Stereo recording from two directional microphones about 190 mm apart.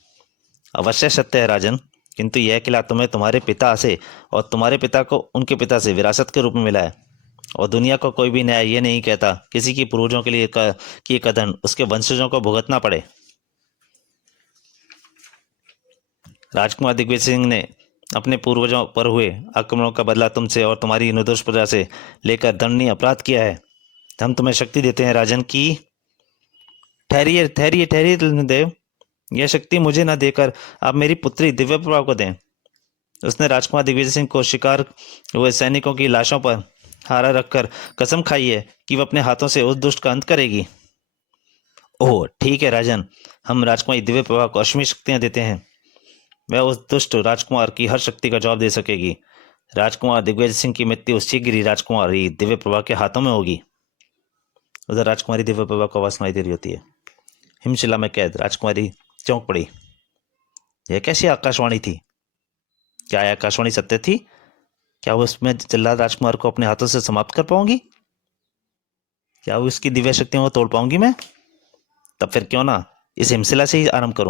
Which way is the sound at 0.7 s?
45° left (ahead or behind).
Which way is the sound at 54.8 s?
40° left (ahead or behind).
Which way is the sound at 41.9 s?
40° left (ahead or behind).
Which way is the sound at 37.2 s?
45° left (ahead or behind).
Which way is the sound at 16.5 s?
50° left (ahead or behind).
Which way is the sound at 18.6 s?
50° left (ahead or behind).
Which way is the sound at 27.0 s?
45° left (ahead or behind).